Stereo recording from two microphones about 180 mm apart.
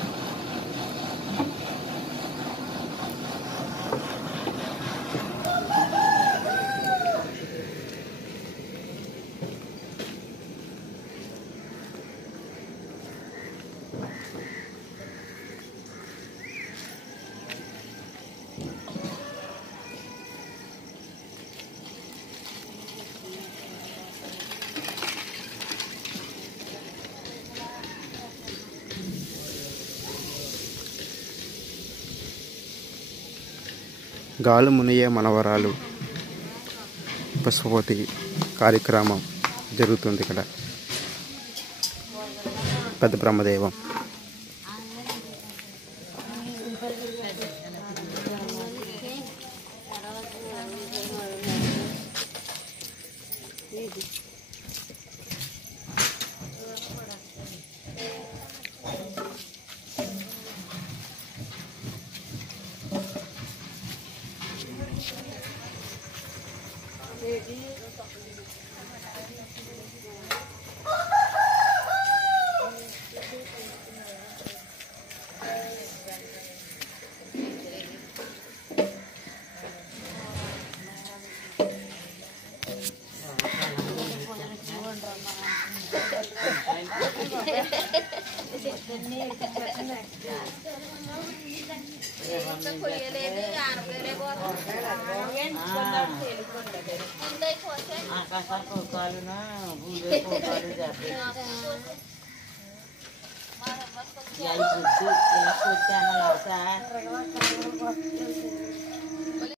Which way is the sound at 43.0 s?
15° right (ahead or behind).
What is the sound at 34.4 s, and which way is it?
Speech, 20° right (ahead or behind).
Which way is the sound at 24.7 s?
20° right (ahead or behind).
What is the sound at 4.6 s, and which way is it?
Vehicle, centre (ahead or behind).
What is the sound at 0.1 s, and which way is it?
Vehicle, 30° right (ahead or behind).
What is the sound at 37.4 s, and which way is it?
Speech, 20° right (ahead or behind).